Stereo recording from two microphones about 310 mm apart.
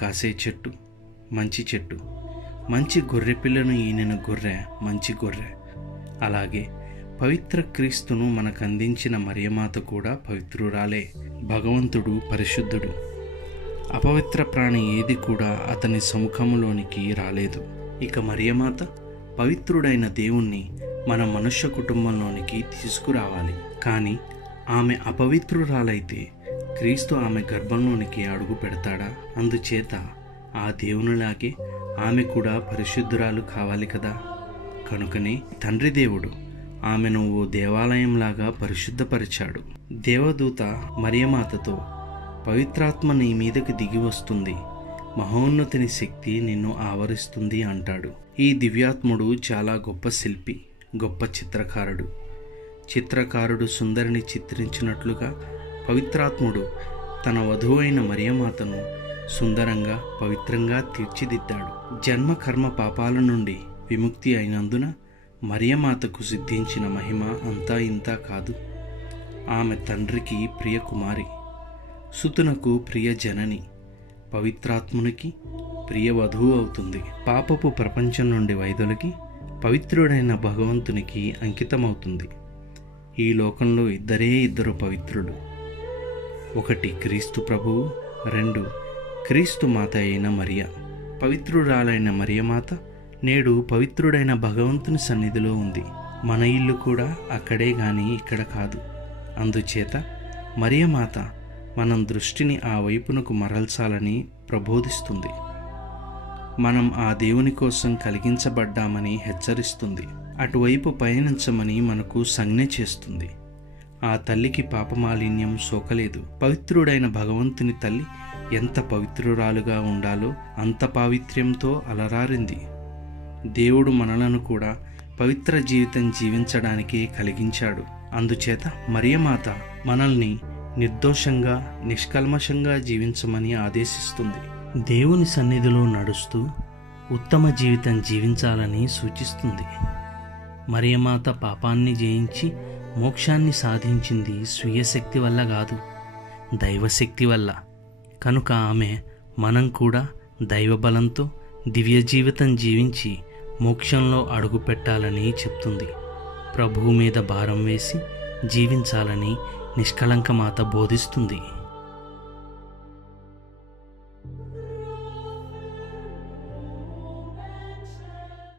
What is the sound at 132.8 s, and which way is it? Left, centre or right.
Speech, left.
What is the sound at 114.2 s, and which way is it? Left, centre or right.
Speech, left.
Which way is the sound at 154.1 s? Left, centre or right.
Left.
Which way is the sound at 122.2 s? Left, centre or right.
Left.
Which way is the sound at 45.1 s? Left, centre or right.
Left.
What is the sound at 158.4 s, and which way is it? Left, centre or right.
Speech, left.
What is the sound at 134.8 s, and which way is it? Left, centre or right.
Speech, left.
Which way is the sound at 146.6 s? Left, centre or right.
Left.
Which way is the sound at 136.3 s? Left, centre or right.
Left.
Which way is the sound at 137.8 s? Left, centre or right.
Left.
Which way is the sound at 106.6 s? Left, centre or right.
Left.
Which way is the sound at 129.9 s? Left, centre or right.
Left.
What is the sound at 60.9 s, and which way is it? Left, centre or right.
Speech, left.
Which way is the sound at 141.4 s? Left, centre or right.
Left.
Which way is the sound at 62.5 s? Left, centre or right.
Left.